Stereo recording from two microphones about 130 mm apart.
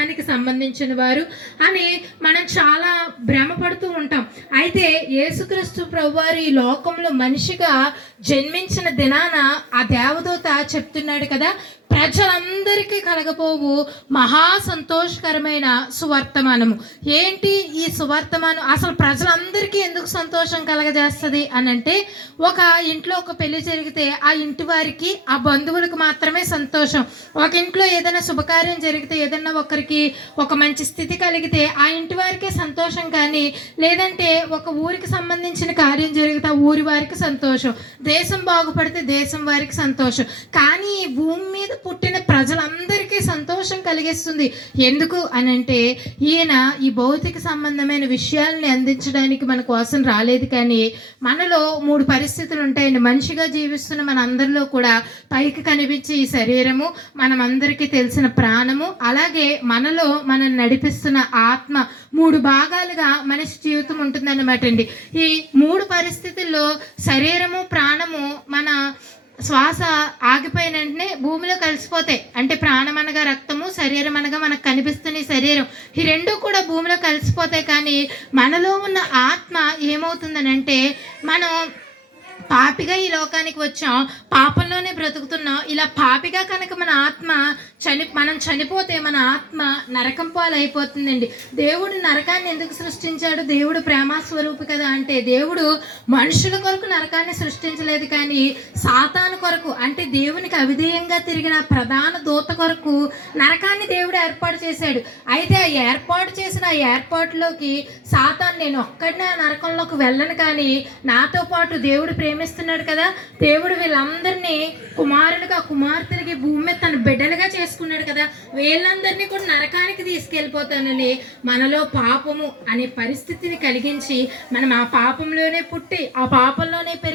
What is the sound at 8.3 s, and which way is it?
A woman's voice, centre (ahead or behind).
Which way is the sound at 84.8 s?
Centre (ahead or behind).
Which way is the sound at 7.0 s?
45° right (ahead or behind).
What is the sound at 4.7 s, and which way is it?
A woman's voice, 90° right.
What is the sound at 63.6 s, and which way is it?
A woman's voice, 25° left (ahead or behind).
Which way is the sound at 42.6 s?
25° left (ahead or behind).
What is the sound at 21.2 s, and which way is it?
A woman's voice, 30° left (ahead or behind).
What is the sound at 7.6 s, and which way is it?
A woman's voice, 25° right (ahead or behind).